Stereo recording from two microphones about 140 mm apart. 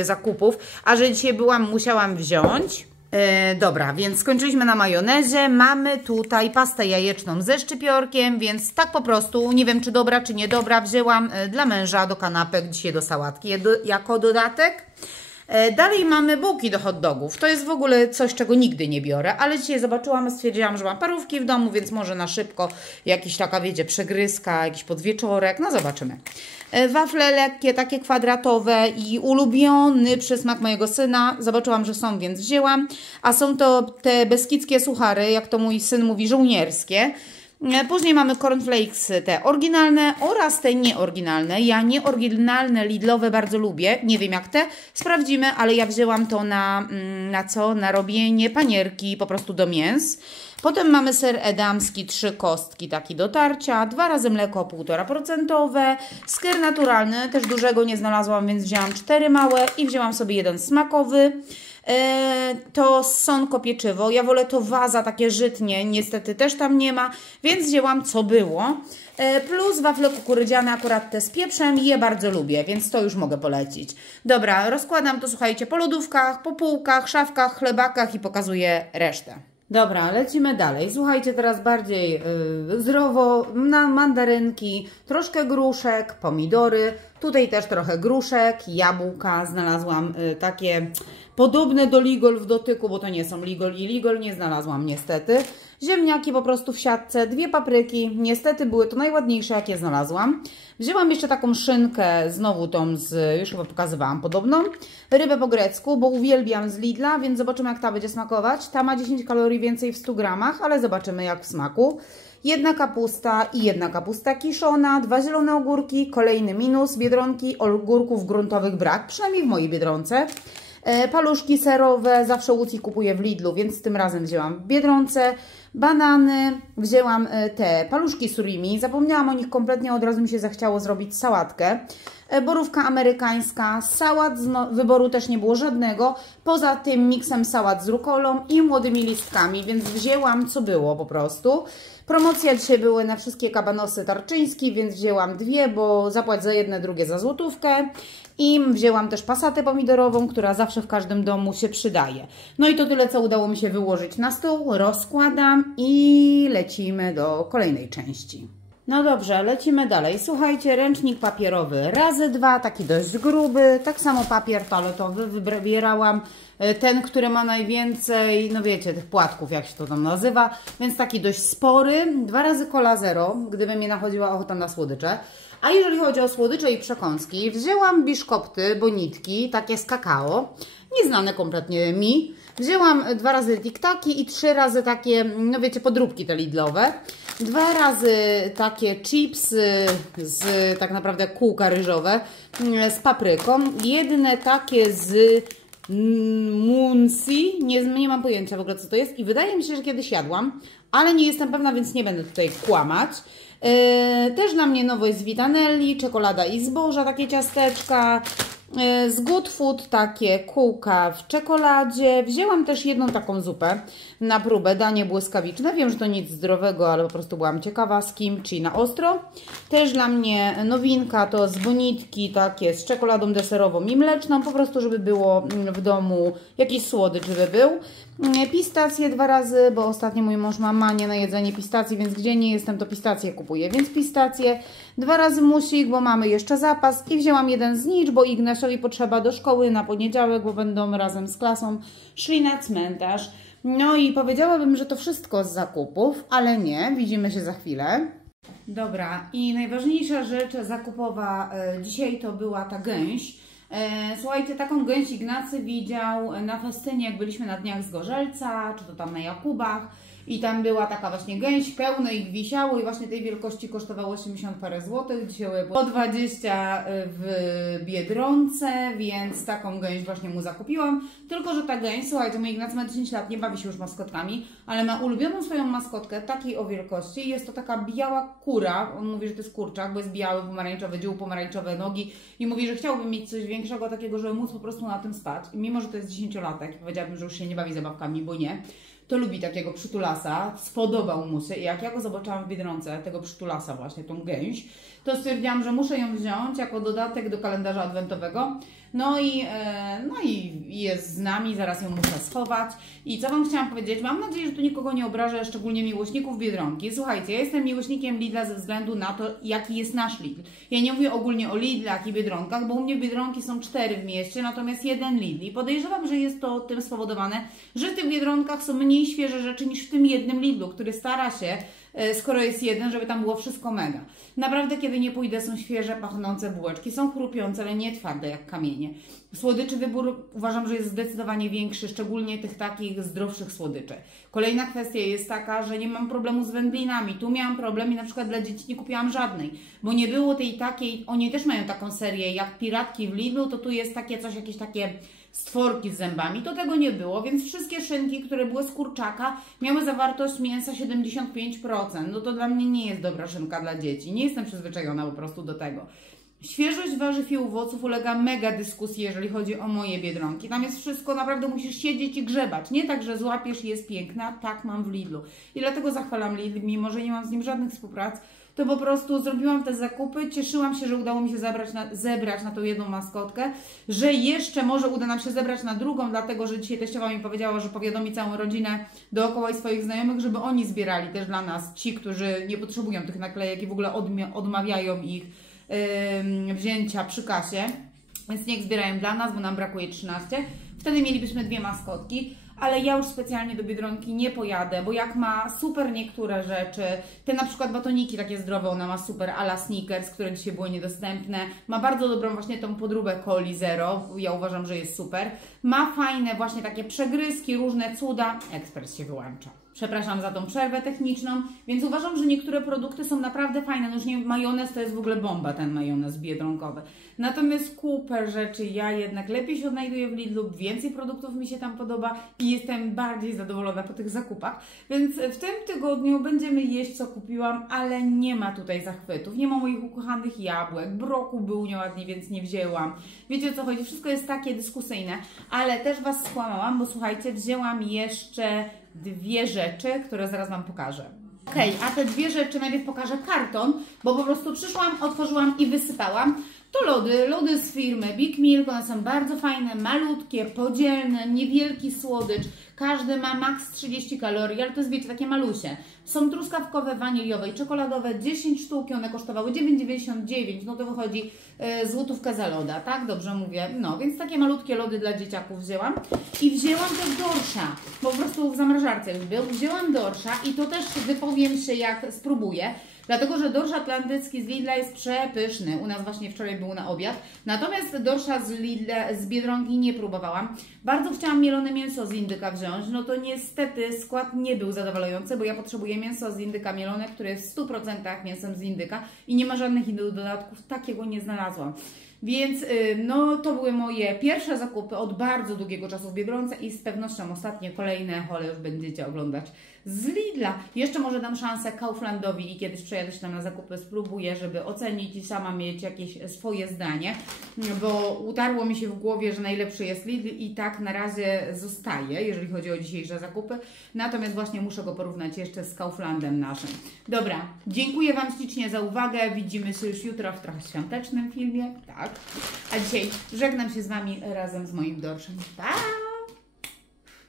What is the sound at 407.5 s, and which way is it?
A woman's voice, 10° right (ahead or behind).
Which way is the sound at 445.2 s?
10° right (ahead or behind).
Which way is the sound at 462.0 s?
5° right (ahead or behind).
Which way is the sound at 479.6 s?
10° right (ahead or behind).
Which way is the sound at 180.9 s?
45° left (ahead or behind).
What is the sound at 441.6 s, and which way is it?
A woman's voice, 5° right (ahead or behind).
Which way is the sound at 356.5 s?
10° right (ahead or behind).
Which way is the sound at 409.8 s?
10° right (ahead or behind).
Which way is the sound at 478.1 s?
5° right (ahead or behind).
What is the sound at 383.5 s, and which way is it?
A woman's voice, 10° right (ahead or behind).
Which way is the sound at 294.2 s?
5° right (ahead or behind).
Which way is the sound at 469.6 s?
5° right (ahead or behind).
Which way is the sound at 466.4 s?
10° right (ahead or behind).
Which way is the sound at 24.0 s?
5° right (ahead or behind).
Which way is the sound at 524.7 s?
Centre (ahead or behind).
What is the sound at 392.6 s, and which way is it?
A woman's voice, 10° right (ahead or behind).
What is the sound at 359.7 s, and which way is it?
A woman's voice, 10° right (ahead or behind).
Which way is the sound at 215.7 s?
35° left (ahead or behind).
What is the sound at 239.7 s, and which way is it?
A woman's voice, 45° left (ahead or behind).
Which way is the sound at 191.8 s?
40° left (ahead or behind).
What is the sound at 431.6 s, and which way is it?
A woman's voice, 5° right (ahead or behind).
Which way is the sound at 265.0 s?
10° right (ahead or behind).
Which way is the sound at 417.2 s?
10° right (ahead or behind).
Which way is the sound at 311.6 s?
10° right (ahead or behind).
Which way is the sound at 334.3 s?
10° right (ahead or behind).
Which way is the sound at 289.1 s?
5° right (ahead or behind).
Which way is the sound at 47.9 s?
Centre (ahead or behind).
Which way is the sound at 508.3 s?
5° right (ahead or behind).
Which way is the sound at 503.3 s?
10° right (ahead or behind).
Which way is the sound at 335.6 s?
10° right (ahead or behind).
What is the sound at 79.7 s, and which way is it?
A woman's voice, 40° left (ahead or behind).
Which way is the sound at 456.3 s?
10° right (ahead or behind).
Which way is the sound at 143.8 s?
30° left (ahead or behind).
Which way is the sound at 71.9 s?
20° left (ahead or behind).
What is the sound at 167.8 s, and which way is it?
A woman's voice, 40° left (ahead or behind).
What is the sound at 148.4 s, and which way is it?
Speech, 30° left (ahead or behind).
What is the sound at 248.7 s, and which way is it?
A woman's voice, 10° right (ahead or behind).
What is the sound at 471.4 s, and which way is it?
A woman's voice, 5° right (ahead or behind).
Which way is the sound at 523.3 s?
5° right (ahead or behind).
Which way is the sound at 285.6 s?
5° right (ahead or behind).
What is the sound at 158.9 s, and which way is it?
A woman's voice, 45° left (ahead or behind).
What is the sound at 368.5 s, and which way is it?
A woman's voice, 15° right (ahead or behind).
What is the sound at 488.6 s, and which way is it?
A woman's voice, 10° right (ahead or behind).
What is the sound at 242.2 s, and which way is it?
A woman's voice, 55° left (ahead or behind).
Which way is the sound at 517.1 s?
10° right (ahead or behind).